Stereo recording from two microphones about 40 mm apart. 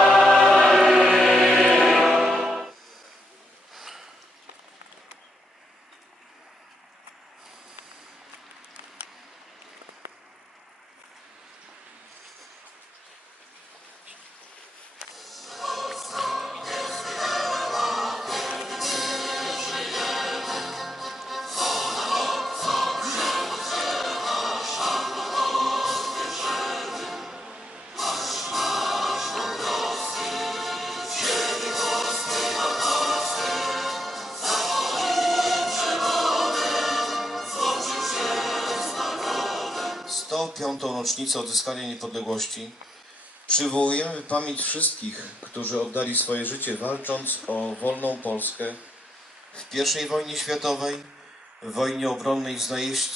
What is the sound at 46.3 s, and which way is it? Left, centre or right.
Speech, left.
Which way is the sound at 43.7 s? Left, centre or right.
Left.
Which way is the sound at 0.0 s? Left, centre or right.
Centre.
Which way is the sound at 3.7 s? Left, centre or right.
Centre.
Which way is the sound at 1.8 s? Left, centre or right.
Centre.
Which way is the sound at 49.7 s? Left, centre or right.
Centre.